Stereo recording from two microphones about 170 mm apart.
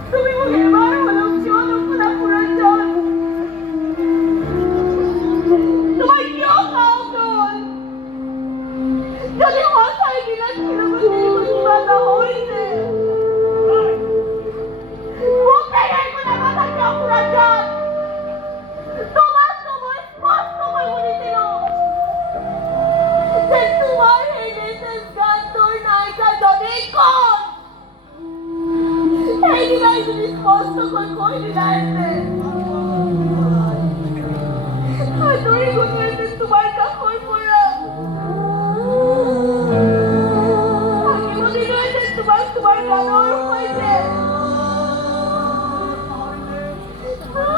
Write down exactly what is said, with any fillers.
Tuwing mo walang Diyon ang palapuran doon. Tumayo ka doon. Dali ko sa ibilan kinagusin ko bata ko hindi. Bukayay mo na matagkapuran doon. Tumas tumoy, mas tumoy mo ni Tino. Sen tumay hinises gantor na ikadonikon. Hindi na ito disposto ko ko hindi na ito. Ano rin ko nga ito tumay ka ko mo na. Hindi mo din nga ito tumay tumay ka no.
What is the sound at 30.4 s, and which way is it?
Speech, 30° right (ahead or behind).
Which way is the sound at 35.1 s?
30° right (ahead or behind).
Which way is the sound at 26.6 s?
30° right (ahead or behind).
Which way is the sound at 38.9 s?
30° right (ahead or behind).